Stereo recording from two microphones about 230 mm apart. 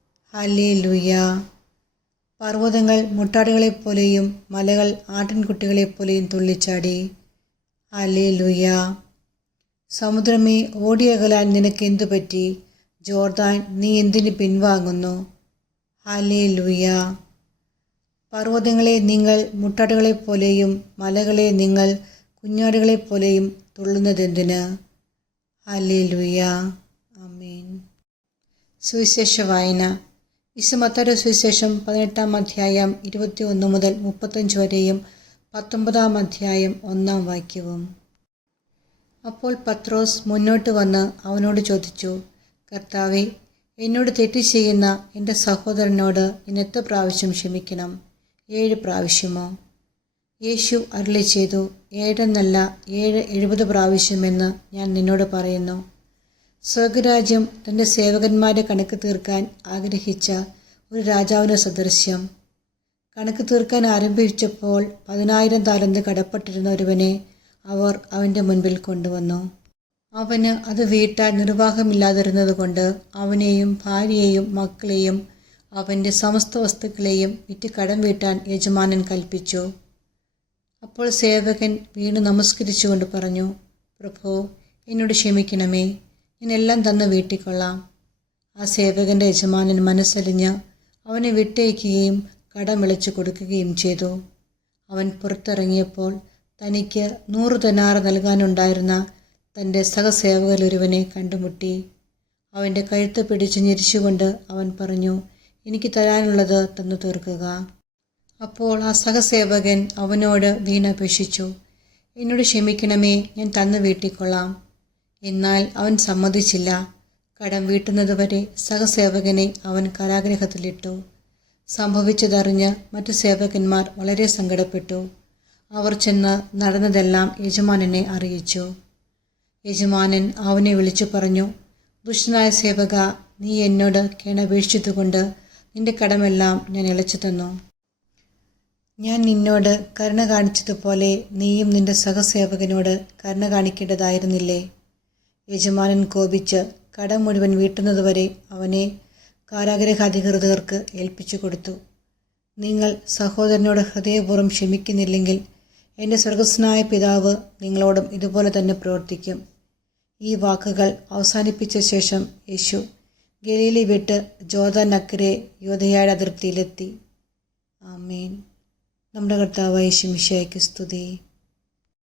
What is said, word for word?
Hallelujah. പർവ്വതങ്ങൾ മുട്ടാടുകളെപ്പോലെയും മലകൾ ആട്ടിൻകുട്ടികളെപ്പോലെയും തുള്ളിച്ചാടി. ഹല്ലേലൂയ. സമുദ്രമേ ഓടിയകലാൻ നിനക്ക് എന്തു പറ്റി? ജോർദാൻ നീ എന്തിന് പിൻവാങ്ങുന്നു? ഹല്ലേലൂയ. പർവ്വതങ്ങളെ നിങ്ങൾ മുട്ടാടുകളെപ്പോലെയും മലകളെ നിങ്ങൾ കുഞ്ഞാടുകളെപ്പോലെയും തുള്ളുന്നതെന്തിന്? ഹല്ലേലൂയ. ആമേൻ. സുവിശേഷ വായന. വിശുദ്ധ മത്തായിയുടെ സുവിശേഷം പതിനെട്ടാം അധ്യായം ഇരുപത്തി ഒന്ന് മുതൽ മുപ്പത്തഞ്ച് വരെയും പത്തൊമ്പതാം അധ്യായം ഒന്നാം വാക്യവും. അപ്പോൾ പത്രോസ് മുന്നോട്ട് വന്ന് അവനോട് ചോദിച്ചു, കർത്താവേ, എന്നോട് തെറ്റ് ചെയ്യുന്ന എൻ്റെ സഹോദരനോട് ഇന്ന് എത്ര പ്രാവശ്യം ക്ഷമിക്കണം? ഏഴ് പ്രാവശ്യമോ? യേശു അരുളി ചെയ്തു, ഏഴെന്നല്ല ഏഴ് എഴുപത് പ്രാവശ്യമെന്ന് ഞാൻ നിന്നോട് പറയുന്നു. സ്വർഗരാജ്യം തൻ്റെ സേവകന്മാരെ കണക്ക് തീർക്കാൻ ആഗ്രഹിച്ച ഒരു രാജാവിന് സദൃശ്യം. കണക്ക് തീർക്കാൻ ആരംഭിച്ചപ്പോൾ പതിനായിരം താലന്ത് കടപ്പെട്ടിരുന്ന ഒരുവനെ അവർ അവൻ്റെ മുൻപിൽ കൊണ്ടുവന്നു. അവന് അത് വീട്ടാൻ നിർവാഹമില്ലാതിരുന്നത് കൊണ്ട് അവനെയും ഭാര്യയെയും മക്കളെയും അവൻ്റെ സമസ്ത വസ്തുക്കളെയും വിറ്റ് കടം വീട്ടാൻ യജമാനൻ കൽപ്പിച്ചു. അപ്പോൾ സേവകൻ വീണ് നമസ്കരിച്ചുകൊണ്ട് പറഞ്ഞു, പ്രഭോ, എന്നോട് ക്ഷമിക്കണമേ, ഞാനെല്ലാം തന്ന് വീട്ടിക്കൊള്ളാം. ആ സേവകൻ്റെ യജമാനൻ മനസ്സലിഞ്ഞ് അവനെ വിട്ടയക്കുകയും കടം വിളിച്ചു കൊടുക്കുകയും ചെയ്തു. അവൻ പുറത്തിറങ്ങിയപ്പോൾ തനിക്ക് നൂറ് ദനാറ് നൽകാനുണ്ടായിരുന്ന തൻ്റെ സഹസേവകരിലൊരുവനെ കണ്ടുമുട്ടി. അവൻ്റെ കഴുത്ത് പിടിച്ച് ഞെരിച്ചുകൊണ്ട് അവൻ പറഞ്ഞു, എനിക്ക് തരാനുള്ളത് തന്നു തീർക്കുക. അപ്പോൾ ആ സഹസേവകൻ അവനോട് വീണപേക്ഷിച്ചു, എന്നോട് ക്ഷമിക്കണമേ, ഞാൻ തന്നു വീട്ടിക്കൊള്ളാം. എന്നാൽ അവൻ സമ്മതിച്ചില്ല. കടം വീട്ടുന്നതുവരെ സഹസേവകനെ അവൻ കാരാഗൃഹത്തിലിട്ടു. സംഭവിച്ചതറിഞ്ഞ് മറ്റു സേവകന്മാർ വളരെ സങ്കടപ്പെട്ടു. അവർ ചെന്ന് നടന്നതെല്ലാം യജമാനനെ അറിയിച്ചു. യജമാനൻ അവനെ വിളിച്ചു പറഞ്ഞു, ദുഷ്ടനായ സേവക, നീ എന്നോട് കേണപേക്ഷിച്ചതുകൊണ്ട് നിന്റെ കടമെല്ലാം ഞാൻ ഇളച്ചു തന്നു. ഞാൻ നിന്നോട് കരുണ കാണിച്ചതുപോലെ നീയും നിന്റെ സഹസേവകനോട് കരുണ കാണിക്കേണ്ടതായിരുന്നില്ലേ? യജമാനൻ കോപിച്ച് കടം മുഴുവൻ വീട്ടുന്നതുവരെ അവനെ കാരാഗൃഹാധികൃതർക്ക് ഏൽപ്പിച്ചു കൊടുത്തു. നിങ്ങൾ സഹോദരനോട് ഹൃദയപൂർവ്വം ക്ഷമിക്കുന്നില്ലെങ്കിൽ എൻ്റെ സ്വർഗസ്നായ പിതാവ് നിങ്ങളോടും ഇതുപോലെ തന്നെ പ്രവർത്തിക്കും. ഈ വാക്കുകൾ അവസാനിപ്പിച്ച ശേഷം യേശു ഗലീലി വിട്ട് ജോർദാൻ അക്കരെ യൂദയായുടെ അതിർത്തിയിലെത്തി. ആമേൻ. നമ്മുടെ കർത്താവായ യേശു മിശിഹായ്ക്ക് സ്തുതി.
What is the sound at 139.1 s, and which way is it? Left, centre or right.
Speech, centre.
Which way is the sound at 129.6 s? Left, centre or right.
Centre.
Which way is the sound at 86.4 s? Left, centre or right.
Centre.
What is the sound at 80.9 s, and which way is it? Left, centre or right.
Speech, centre.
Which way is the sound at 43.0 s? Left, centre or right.
Centre.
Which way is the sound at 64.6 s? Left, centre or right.
Centre.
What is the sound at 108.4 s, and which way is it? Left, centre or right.
A woman's voice, centre.